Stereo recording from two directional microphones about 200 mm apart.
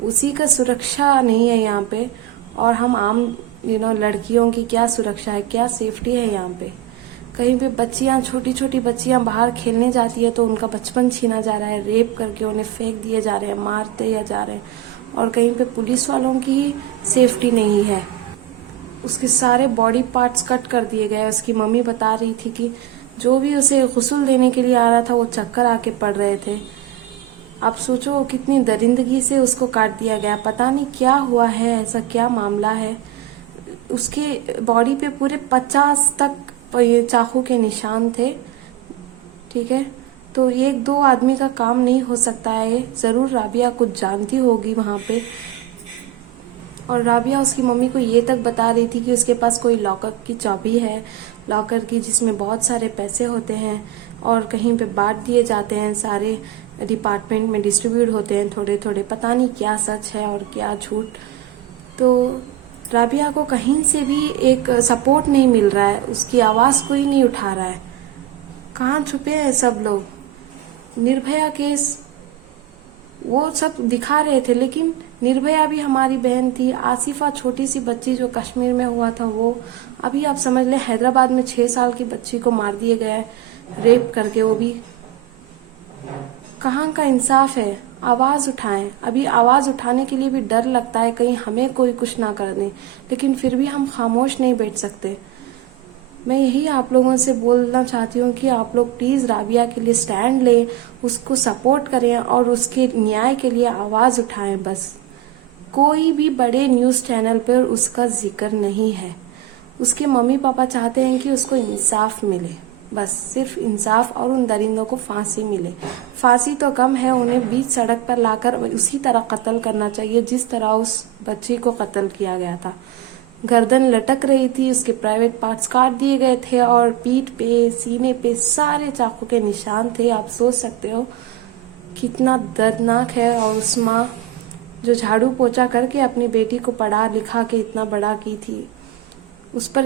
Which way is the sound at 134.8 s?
55° right (ahead or behind).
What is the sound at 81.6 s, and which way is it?
Speech, 40° right (ahead or behind).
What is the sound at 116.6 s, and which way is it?
A woman's voice, 55° right (ahead or behind).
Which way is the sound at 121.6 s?
50° right (ahead or behind).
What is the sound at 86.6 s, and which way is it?
A woman's voice, 50° right (ahead or behind).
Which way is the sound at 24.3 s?
55° right (ahead or behind).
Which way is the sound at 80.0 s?
55° right (ahead or behind).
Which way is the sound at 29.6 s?
50° right (ahead or behind).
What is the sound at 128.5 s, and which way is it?
A woman's voice, 55° right (ahead or behind).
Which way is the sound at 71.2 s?
55° right (ahead or behind).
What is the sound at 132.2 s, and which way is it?
A woman's voice, 50° right (ahead or behind).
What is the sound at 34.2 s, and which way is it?
A woman's voice, 55° right (ahead or behind).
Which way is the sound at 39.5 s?
55° right (ahead or behind).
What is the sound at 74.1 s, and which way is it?
Speech, 50° right (ahead or behind).